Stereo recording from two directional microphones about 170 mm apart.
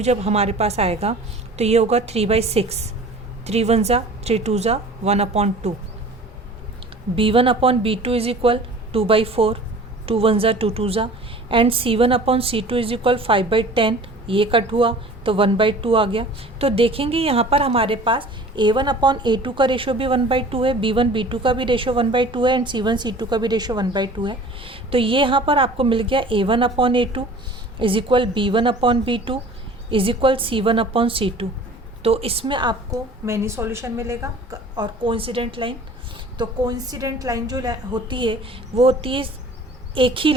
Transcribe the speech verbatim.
जब हमारे पास आएगा तो ये होगा three by six, three one ज़ा थ्री टू ज़ा one upon two, B one upon B two is equal two by four, to one ज़ा टू टू ज़ा, and C one upon C two is equal five by ten, ये cut हुआ तो one by two आ गया। तो देखेंगे यहाँ पर हमारे पास ए वन अपॉन ए टू का रेशो भी वन बाई टू है, बी वन बी टू का भी रेशो वन बाई टू है, and C one C to का भी रेशो वन बाई टू है। तो ये यहाँ पर आपको मिल गया ए one upon A two is equal B one upon B two is equal C one upon C to. तो इसमें आपको मैनी सॉल्यूशन मिलेगा और कोइंसिडेंट लाइन। तो कोइंसिडेंट लाइन जो होती है वो होती है एक ही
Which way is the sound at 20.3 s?
30° right (ahead or behind).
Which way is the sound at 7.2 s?
30° right (ahead or behind).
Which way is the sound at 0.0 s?
40° right (ahead or behind).